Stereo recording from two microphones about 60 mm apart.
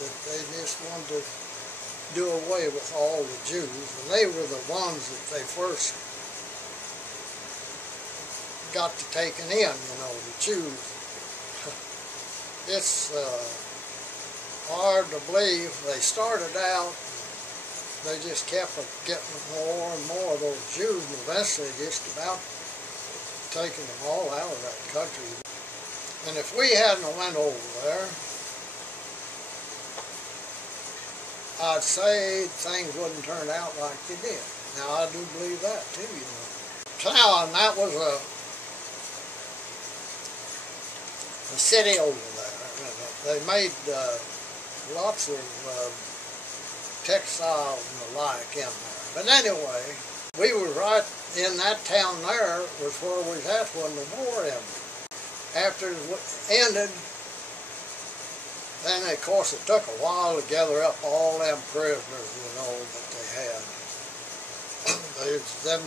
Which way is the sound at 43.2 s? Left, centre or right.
Centre.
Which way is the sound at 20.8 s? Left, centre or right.
Centre.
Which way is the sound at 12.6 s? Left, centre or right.
Centre.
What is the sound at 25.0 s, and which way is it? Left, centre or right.
Speech, left.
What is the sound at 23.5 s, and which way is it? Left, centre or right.
Speech, centre.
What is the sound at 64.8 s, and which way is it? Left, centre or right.
Speech, centre.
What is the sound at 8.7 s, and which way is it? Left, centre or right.
Speech, centre.